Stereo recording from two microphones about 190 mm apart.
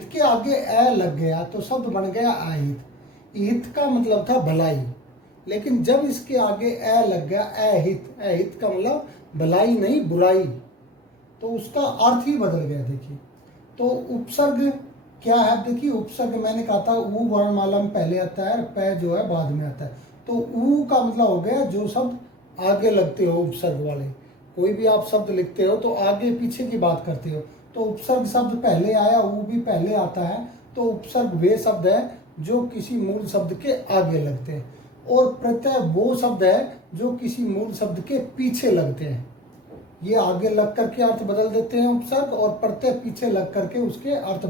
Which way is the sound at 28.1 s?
50° left (ahead or behind).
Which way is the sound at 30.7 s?
55° left (ahead or behind).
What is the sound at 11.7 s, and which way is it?
Speech, 50° left (ahead or behind).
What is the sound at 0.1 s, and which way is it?
Speech, 55° left (ahead or behind).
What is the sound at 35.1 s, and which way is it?
Speech, 55° left (ahead or behind).